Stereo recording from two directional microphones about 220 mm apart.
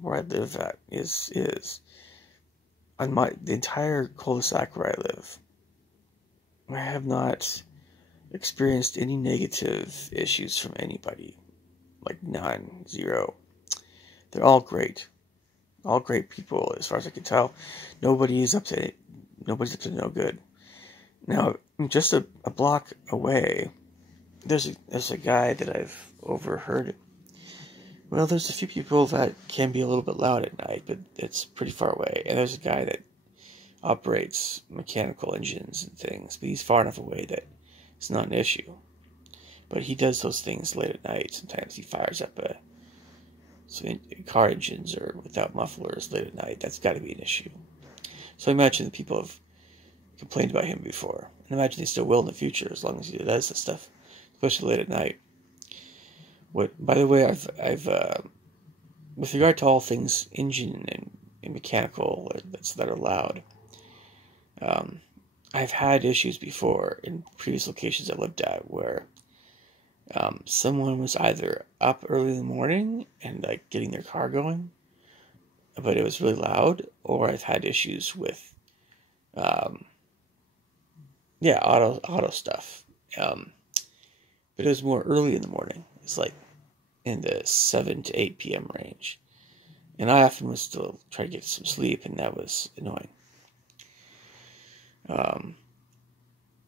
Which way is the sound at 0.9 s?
25° left (ahead or behind).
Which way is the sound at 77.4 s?
30° right (ahead or behind).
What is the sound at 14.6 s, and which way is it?
Speech, 10° left (ahead or behind).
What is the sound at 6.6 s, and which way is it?
Speech, 15° left (ahead or behind).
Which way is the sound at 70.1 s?
30° right (ahead or behind).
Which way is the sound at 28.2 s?
30° right (ahead or behind).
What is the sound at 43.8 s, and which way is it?
Speech, 30° right (ahead or behind).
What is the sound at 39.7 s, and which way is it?
Speech, 25° right (ahead or behind).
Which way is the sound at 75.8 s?
30° right (ahead or behind).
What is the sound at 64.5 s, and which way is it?
Speech, 30° right (ahead or behind).